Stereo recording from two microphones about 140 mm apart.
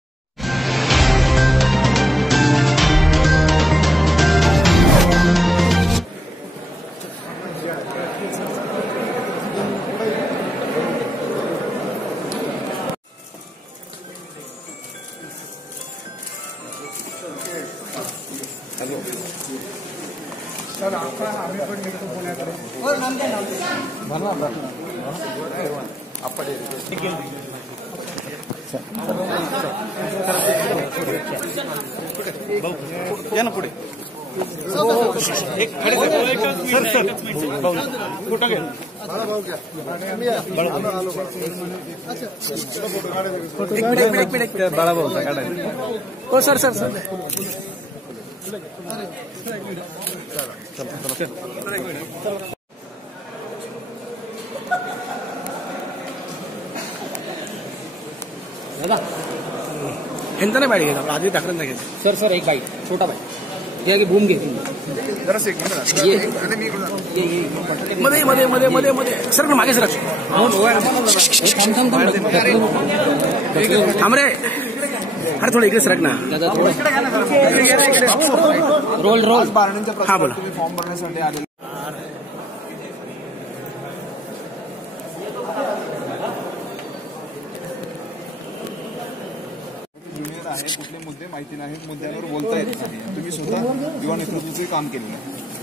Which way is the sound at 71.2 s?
Centre (ahead or behind).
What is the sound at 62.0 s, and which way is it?
Speech, 60° right (ahead or behind).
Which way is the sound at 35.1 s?
70° left (ahead or behind).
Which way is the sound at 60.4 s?
5° left (ahead or behind).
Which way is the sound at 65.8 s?
5° right (ahead or behind).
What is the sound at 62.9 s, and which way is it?
Speech, 35° right (ahead or behind).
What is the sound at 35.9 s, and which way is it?
A man's voice, 30° left (ahead or behind).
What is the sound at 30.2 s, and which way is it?
A man's voice, 10° right (ahead or behind).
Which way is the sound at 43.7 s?
20° right (ahead or behind).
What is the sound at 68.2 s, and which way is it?
Speech, 10° left (ahead or behind).